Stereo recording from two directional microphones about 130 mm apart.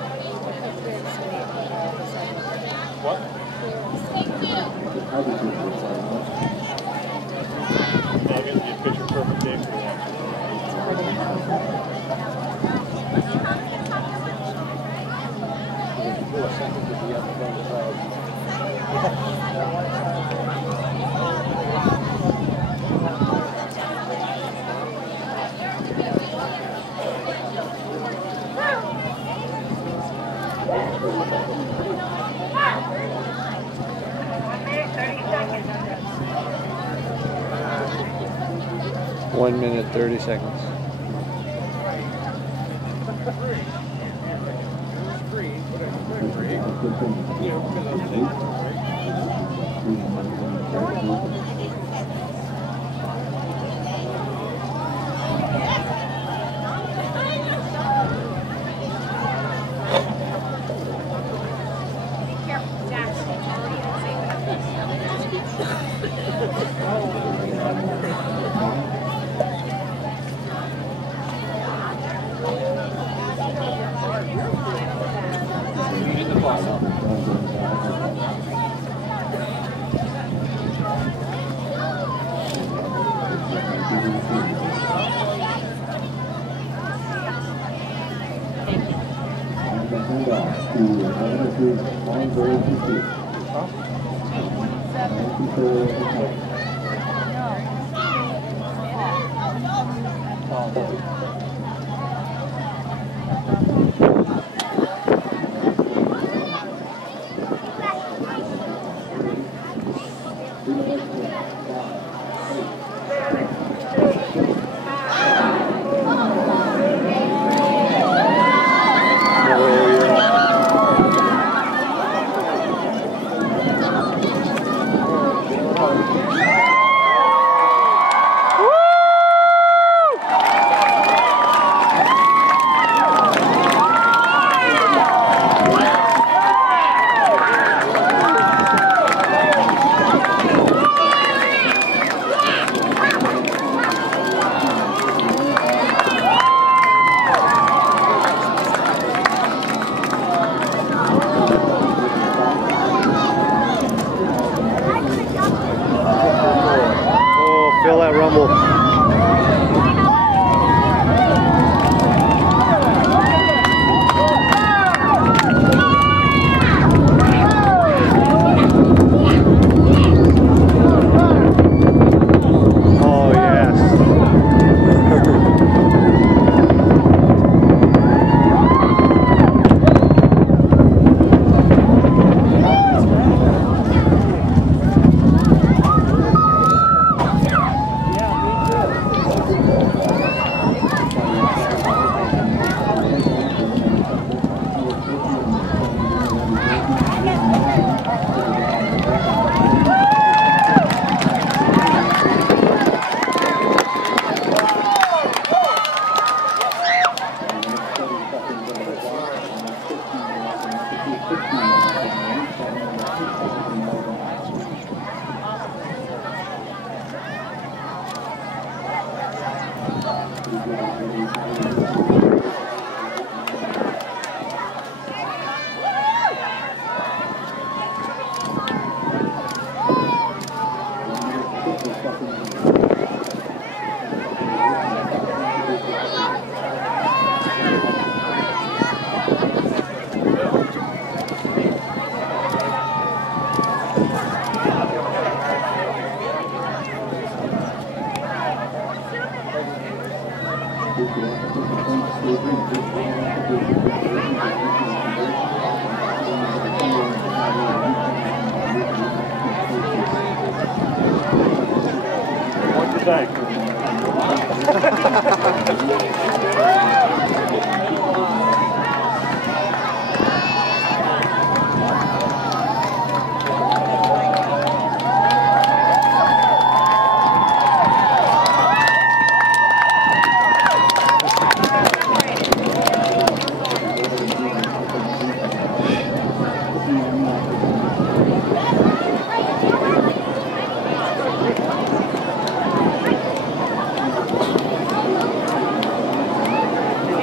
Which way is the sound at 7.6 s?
35° left (ahead or behind).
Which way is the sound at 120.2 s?
40° left (ahead or behind).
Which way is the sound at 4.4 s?
35° left (ahead or behind).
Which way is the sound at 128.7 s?
10° right (ahead or behind).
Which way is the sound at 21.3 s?
40° left (ahead or behind).